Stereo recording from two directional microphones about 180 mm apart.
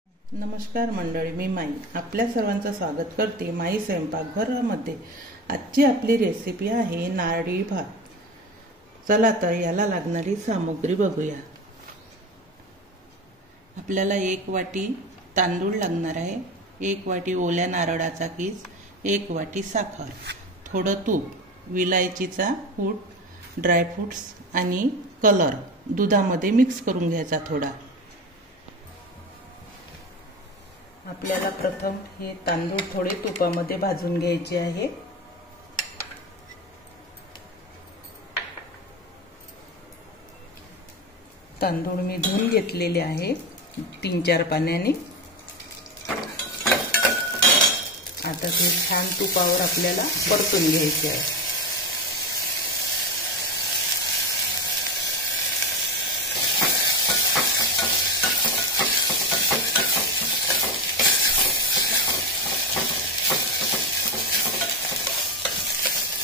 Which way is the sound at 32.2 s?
60° left (ahead or behind).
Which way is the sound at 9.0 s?
50° right (ahead or behind).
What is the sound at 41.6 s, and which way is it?
Speech, 55° left (ahead or behind).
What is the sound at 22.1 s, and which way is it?
A woman's voice, 45° right (ahead or behind).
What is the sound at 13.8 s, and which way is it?
Speech, 45° right (ahead or behind).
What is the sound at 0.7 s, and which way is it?
Speech, 55° right (ahead or behind).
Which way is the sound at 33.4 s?
55° left (ahead or behind).